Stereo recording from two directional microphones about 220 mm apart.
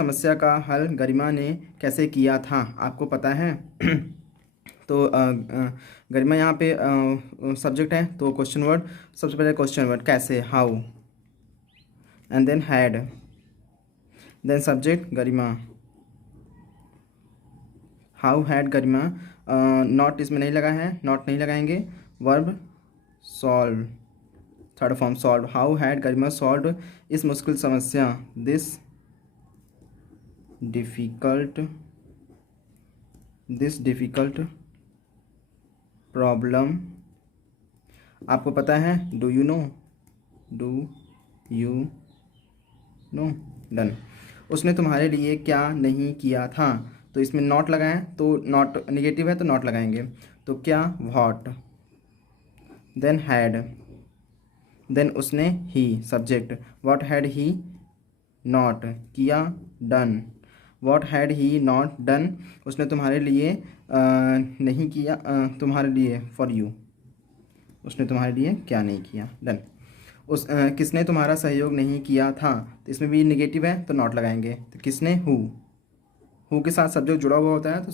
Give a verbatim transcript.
समस्या का हल गरिमा ने कैसे किया था, आपको पता है? तो गरिमा यहाँ पे सब्जेक्ट है, तो क्वेश्चन वर्ड, सबसे पहले क्वेश्चन वर्ड कैसे, how, and then had, then subject Garima, how had Garima, not इसमें नहीं लगा है, नॉट नहीं लगाएंगे, verb solve, third form solve, how had Garima solve इस मुश्किल समस्या, this difficult this difficult problem, आपको पता है? Do you know, do you know, done. उसने तुम्हारे लिए क्या नहीं किया था, तो इसमें नॉट लगाएं, तो नॉट निगेटिव है तो नॉट लगाएंगे, तो क्या, व्हाट, देन हैड, देन उसने, ही, subject, what had he not किया, done, what had he not done, उसने तुम्हारे लिए आ, नहीं किया, आ, तुम्हारे लिए, फॉर यू, उसने तुम्हारे लिए क्या नहीं किया, डन। उस आ, किसने तुम्हारा सहयोग नहीं किया था, तो इसमें भी निगेटिव है तो नॉट लगाएंगे, तो किसने, हु, हु के साथ सब्जेक्ट जुड़ा हुआ होता है तो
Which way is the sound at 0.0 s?
50° left (ahead or behind).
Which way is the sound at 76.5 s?
50° left (ahead or behind).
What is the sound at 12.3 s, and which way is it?
Speech, 50° left (ahead or behind).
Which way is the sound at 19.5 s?
45° left (ahead or behind).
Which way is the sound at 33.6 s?
45° left (ahead or behind).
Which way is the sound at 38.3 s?
50° left (ahead or behind).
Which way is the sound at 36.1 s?
50° left (ahead or behind).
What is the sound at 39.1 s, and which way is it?
Speech, 45° left (ahead or behind).